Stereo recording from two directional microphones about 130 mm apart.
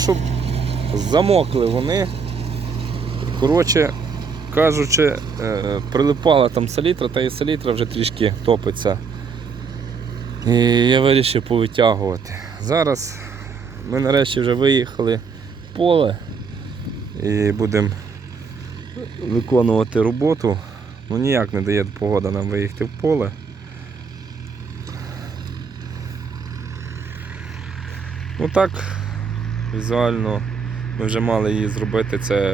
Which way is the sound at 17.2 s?
25° right (ahead or behind).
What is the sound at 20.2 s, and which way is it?
Speech, 25° right (ahead or behind).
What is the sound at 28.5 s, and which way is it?
Speech, 10° right (ahead or behind).